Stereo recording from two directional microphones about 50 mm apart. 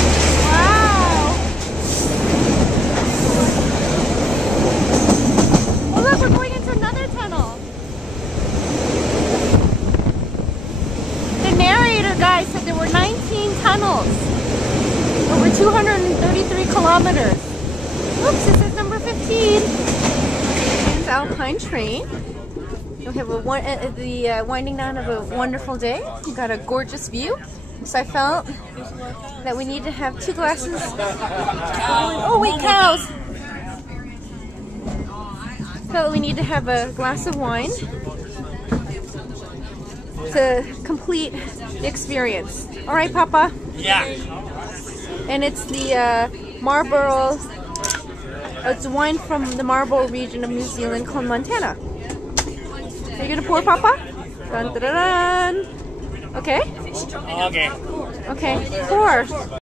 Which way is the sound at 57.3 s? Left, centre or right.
Centre.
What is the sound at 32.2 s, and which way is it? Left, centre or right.
Speech, right.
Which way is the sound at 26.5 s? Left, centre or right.
Left.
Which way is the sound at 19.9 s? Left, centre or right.
Centre.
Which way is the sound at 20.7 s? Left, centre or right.
Centre.